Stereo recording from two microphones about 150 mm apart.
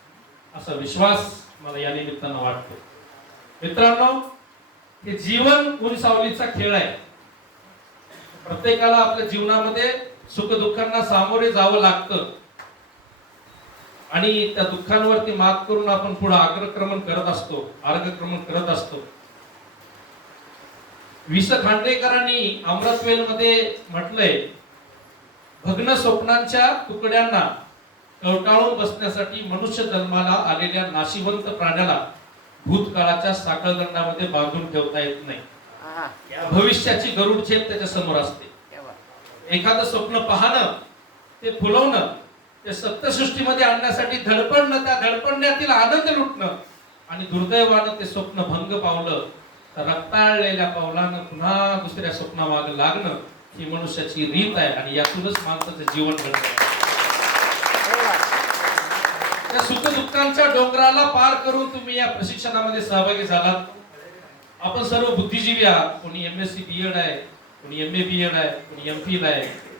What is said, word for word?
असा विश्वास मला या निमित्तानं वाटतो. मित्रांनो, हे जीवन उंचावलीचा खेळ आहे. प्रत्येकाला आपल्या जीवनामध्ये सुखदुःखांना सामोरे जावं लागतं आणि त्या दुःखांवरती मात करून आपण पुढे अग्रक्रमण करत असतो मार्गक्रमण करत असतो. वि स खांडेकरांनी अमृतवेल मध्ये म्हटलंय, भग्न स्वप्नांच्या तुकड्यांना कवटाळून बसण्यासाठी मनुष्य जन्माला आलेल्या नाशिवंत प्राण्याला भूतकाळाच्या साखळदंडामध्ये बांधून ठेवता येत नाही. भविष्याची गरुड झेप त्याच्या समोर असते. एखादं स्वप्न पाहणं, ते फुलवणं, ते सत्यसृष्टीमध्ये आणण्यासाठी धडपडणं, त्या धडपडण्यातील आनंद लुटणं आणि दुर्दैवानं ते स्वप्न भंग पावलं तर रक्ताळलेल्या पावलानं पुन्हा दुसऱ्या स्वप्नामागे लागणं ही मनुष्याची रीत आहे आणि यातूनच माणसाचं जीवन घडतं. त्या सुख दुःखांच्या डोंगराला पार करून तुम्ही या प्रशिक्षणामध्ये सहभागी झालात. आपण सर्व बुद्धिजीवी आहात. कोणी M S C B Ed आहे, कोणी एम ए बी एड आहे, कोणी एम फिल आहे,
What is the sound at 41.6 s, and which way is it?
A man's voice, 90° left.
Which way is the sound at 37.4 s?
80° left.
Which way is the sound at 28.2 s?
85° left.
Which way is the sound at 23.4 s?
85° left.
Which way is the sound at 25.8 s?
85° left.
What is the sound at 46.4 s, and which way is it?
Speech, 90° left.